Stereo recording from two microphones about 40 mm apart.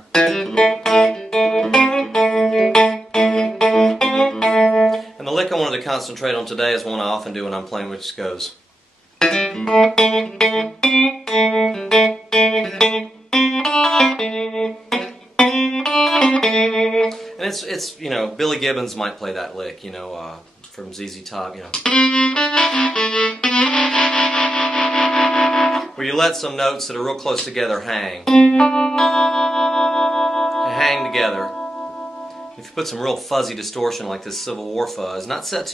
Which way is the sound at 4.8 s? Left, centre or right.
Centre.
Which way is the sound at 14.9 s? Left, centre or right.
Centre.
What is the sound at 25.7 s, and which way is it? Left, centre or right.
Speech, centre.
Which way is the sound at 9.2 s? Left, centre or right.
Centre.